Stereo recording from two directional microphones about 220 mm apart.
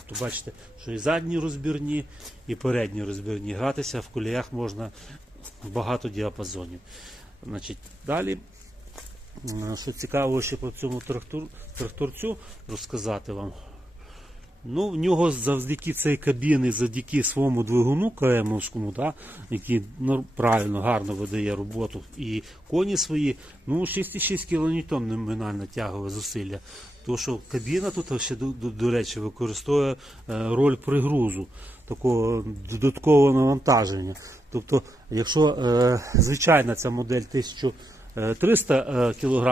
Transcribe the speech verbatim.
То бачите, що і задні розбірні, і передні розбірні. Гратися в коліях можна в багато діапазонів. Значить, далі, що цікаво ще по цьому трактор, тракторцю розказати вам. Ну, в нього завдяки цій кабіні, завдяки своєму двигуну КМовському, да, який ну, правильно, гарно видає роботу, і коні свої, ну, шість цілих шість кілоньютон номінальне тягове зусилля. Тому що кабіна тут ще, до, до, до речі, використовує е, роль пригрузу, такого додаткового навантаження. Тобто, якщо е, звичайна ця модель тисяча триста кілограмів,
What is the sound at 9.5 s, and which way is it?
Speech, 15° right (ahead or behind).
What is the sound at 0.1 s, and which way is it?
Speech, 5° right (ahead or behind).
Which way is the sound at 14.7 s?
Centre (ahead or behind).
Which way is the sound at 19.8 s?
5° right (ahead or behind).